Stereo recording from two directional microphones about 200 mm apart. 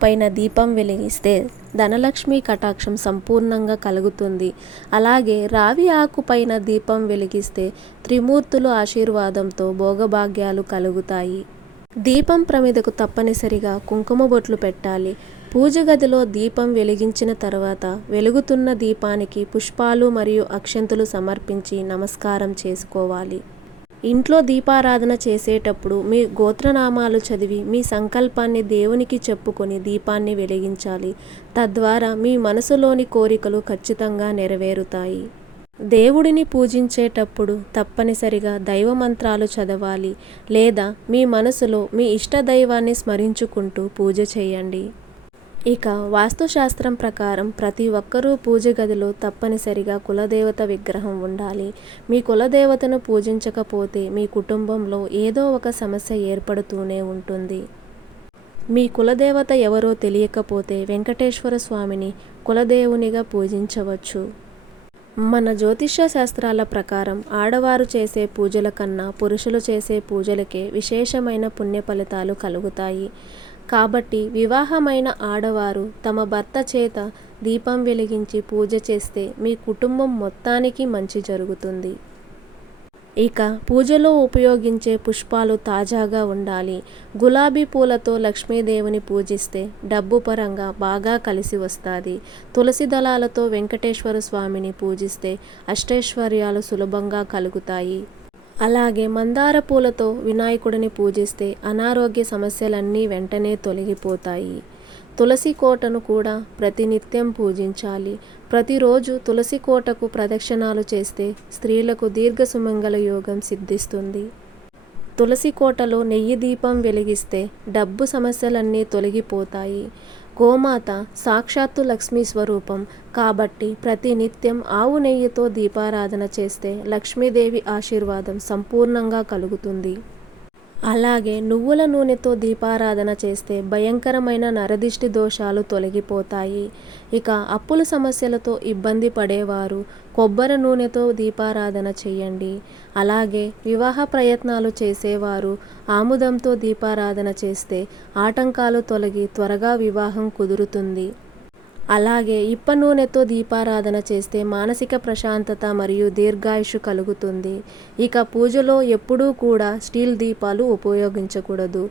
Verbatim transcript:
పైన దీపం వెలిగిస్తే ధనలక్ష్మి కటాక్షం సంపూర్ణంగా కలుగుతుంది. అలాగే రావి ఆకు పైన దీపం వెలిగిస్తే త్రిమూర్తులు ఆశీర్వాదంతో భోగభాగ్యాలు కలుగుతాయి. దీపం ప్రమిదకు తప్పనిసరిగా కుంకుమ బొట్లు పెట్టాలి. పూజ గదిలో దీపం వెలిగించిన తర్వాత వెలుగుతున్న దీపానికి పుష్పాలు మరియు అక్షంతులు సమర్పించి నమస్కారం చేసుకోవాలి. ఇంట్లో దీపారాధన చేసేటప్పుడు మీ గోత్రనామాలు చదివి మీ సంకల్పాన్ని దేవునికి చెప్పుకొని దీపాన్ని వెలిగించాలి. తద్వారా మీ మనసులోని కోరికలు ఖచ్చితంగా నెరవేరుతాయి. దేవుడిని పూజించేటప్పుడు తప్పనిసరిగా దైవ మంత్రాలు చదవాలి లేదా మీ మనసులో మీ ఇష్ట దైవాన్ని స్మరించుకుంటూ పూజ చేయండి. ఇక వాస్తుశాస్త్రం ప్రకారం ప్రతి ఒక్కరూ పూజ గదిలో తప్పనిసరిగా కులదేవత విగ్రహం ఉండాలి. మీ కులదేవతను పూజించకపోతే మీ కుటుంబంలో ఏదో ఒక సమస్య ఏర్పడుతూనే ఉంటుంది. మీ కులదేవత ఎవరో తెలియకపోతే వెంకటేశ్వర స్వామిని కులదేవునిగా పూజించవచ్చు. మన జ్యోతిష్య శాస్త్రాల ప్రకారం ఆడవారు చేసే పూజల కన్నా పురుషులు చేసే పూజలకే విశేషమైన పుణ్య ఫలితాలు కలుగుతాయి. కాబట్టి వివాహమైన ఆడవారు తమ భర్త చేత దీపం వెలిగించి పూజ చేస్తే మీ కుటుంబం మొత్తానికి మంచి జరుగుతుంది. ఇక పూజలో ఉపయోగించే పుష్పాలు తాజాగా ఉండాలి. గులాబీ పూలతో లక్ష్మీదేవిని పూజిస్తే డబ్బు పరంగా బాగా కలిసి వస్తుంది. తులసి దళాలతో వెంకటేశ్వర స్వామిని పూజిస్తే అష్టైశ్వర్యాలు సులభంగా కలుగుతాయి. అలాగే మందార పూలతో వినాయకుడిని పూజిస్తే అనారోగ్య సమస్యలన్నీ వెంటనే తొలగిపోతాయి. తులసి కోటను కూడా ప్రతినిత్యం పూజించాలి. ప్రతిరోజు తులసి కోటకు ప్రదక్షిణాలు చేస్తే స్త్రీలకు దీర్ఘ సుమంగళ యోగం సిద్ధిస్తుంది. తులసి కోటలో నెయ్యి దీపం వెలిగిస్తే డబ్బు సమస్యలన్నీ తొలగిపోతాయి. గోమాత సాక్షాత్తు లక్ష్మీ స్వరూపం కాబట్టి ప్రతినిత్యం ఆవు నెయ్యితో దీపారాధన చేస్తే లక్ష్మీదేవి ఆశీర్వాదం సంపూర్ణంగా కలుగుతుంది. అలాగే నువ్వుల నూనెతో దీపారాధన చేస్తే భయంకరమైన నరదిష్టి దోషాలు తొలగిపోతాయి. ఇక అప్పుల సమస్యలతో ఇబ్బంది పడేవారు కొబ్బరి నూనెతో దీపారాధన చేయండి. అలాగే వివాహ ప్రయత్నాలు చేసేవారు ఆముదంతో దీపారాధన చేస్తే ఆటంకాలు తొలగి త్వరగా వివాహం కుదురుతుంది. అలాగే ఇప్ప నూనెతో దీపారాధన చేస్తే మానసిక ప్రశాంతత మరియు దీర్ఘాయుషు కలుగుతుంది. ఇక పూజలో ఎప్పుడూ కూడా స్టీల్ దీపాలు ఉపయోగించకూడదు.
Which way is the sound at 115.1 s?
25° right (ahead or behind).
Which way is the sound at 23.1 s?
30° right (ahead or behind).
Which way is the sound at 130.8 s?
25° right (ahead or behind).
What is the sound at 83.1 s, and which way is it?
A woman's voice, 30° right (ahead or behind).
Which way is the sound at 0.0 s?
40° right (ahead or behind).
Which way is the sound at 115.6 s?
25° right (ahead or behind).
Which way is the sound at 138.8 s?
20° right (ahead or behind).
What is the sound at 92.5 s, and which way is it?
A woman's voice, 20° right (ahead or behind).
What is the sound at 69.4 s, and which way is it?
A woman's voice, 25° right (ahead or behind).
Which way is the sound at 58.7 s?
30° right (ahead or behind).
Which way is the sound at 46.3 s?
25° right (ahead or behind).